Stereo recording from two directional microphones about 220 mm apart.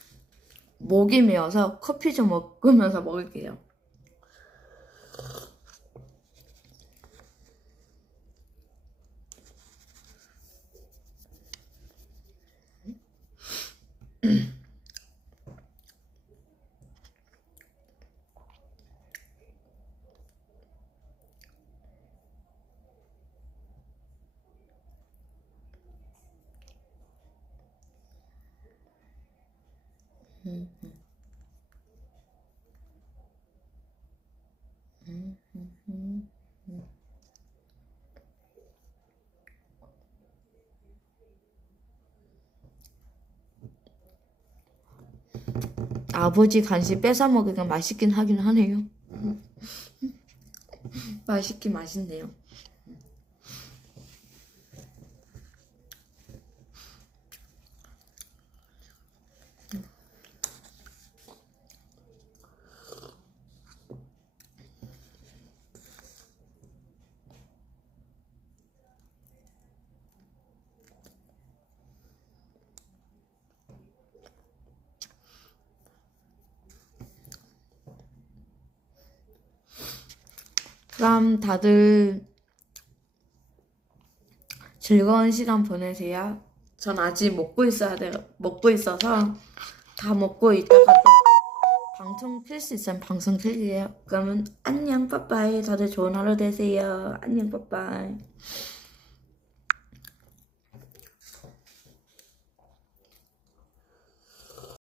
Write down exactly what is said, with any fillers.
목이 메어서 커피 좀 먹으면서 먹을게요. 음, 음. 음, 음, 음, 음. 아버지 간식 뺏어 먹으니까 맛있긴 하긴 하네요. 맛있긴 맛있네요. 그럼 다들 즐거운 시간 보내세요. 전 아직 먹고 있어야 돼, 먹고 있어서 다 먹고 있다가 방송 킬 수 있으면 방송 킬게요. 그러면 안녕, 빠빠이. 다들 좋은 하루 되세요. 안녕, 빠빠이.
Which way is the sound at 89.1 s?
15° right (ahead or behind).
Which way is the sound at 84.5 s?
Centre (ahead or behind).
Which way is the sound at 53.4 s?
5° left (ahead or behind).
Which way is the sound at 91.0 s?
45° right (ahead or behind).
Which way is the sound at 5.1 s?
5° left (ahead or behind).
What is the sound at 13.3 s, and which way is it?
Sneeze, 5° left (ahead or behind).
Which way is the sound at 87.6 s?
5° left (ahead or behind).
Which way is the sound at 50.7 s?
Centre (ahead or behind).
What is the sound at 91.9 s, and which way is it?
Speech, centre (ahead or behind).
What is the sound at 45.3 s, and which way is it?
Speech, 5° left (ahead or behind).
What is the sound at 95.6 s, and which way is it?
Speech, centre (ahead or behind).